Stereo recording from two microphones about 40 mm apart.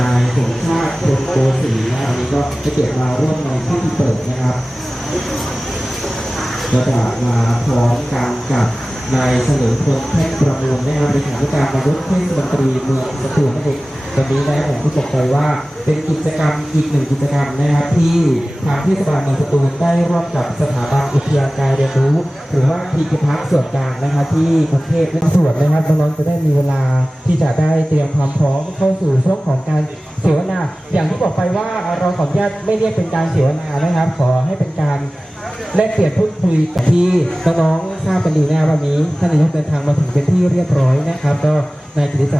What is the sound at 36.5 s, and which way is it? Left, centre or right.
Speech, centre.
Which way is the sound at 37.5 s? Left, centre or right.
Left.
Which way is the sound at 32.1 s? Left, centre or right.
Centre.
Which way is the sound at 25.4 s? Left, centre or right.
Left.